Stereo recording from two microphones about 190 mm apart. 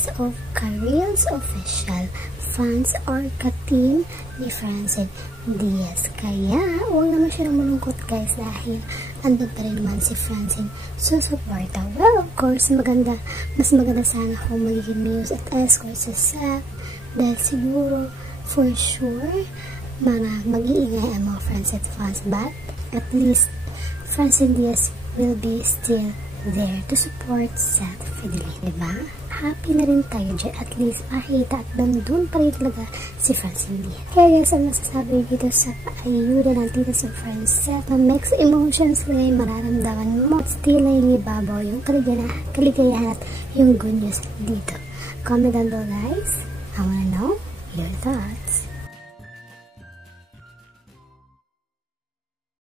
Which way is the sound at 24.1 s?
10° right (ahead or behind).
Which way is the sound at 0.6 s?
5° right (ahead or behind).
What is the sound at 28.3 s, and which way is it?
A woman's voice, 5° right (ahead or behind).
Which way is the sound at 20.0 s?
15° right (ahead or behind).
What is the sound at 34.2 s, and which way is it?
A woman's voice, 10° right (ahead or behind).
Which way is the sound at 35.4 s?
10° right (ahead or behind).